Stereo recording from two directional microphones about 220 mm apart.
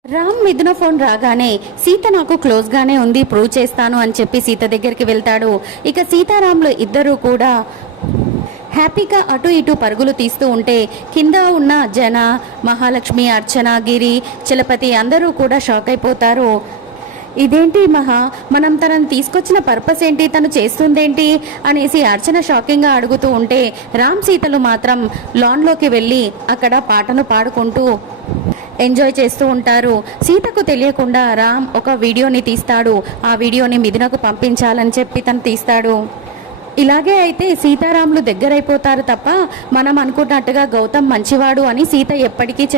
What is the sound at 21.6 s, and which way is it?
A woman's voice, 45° right (ahead or behind).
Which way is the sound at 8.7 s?
40° right (ahead or behind).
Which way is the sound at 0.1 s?
40° right (ahead or behind).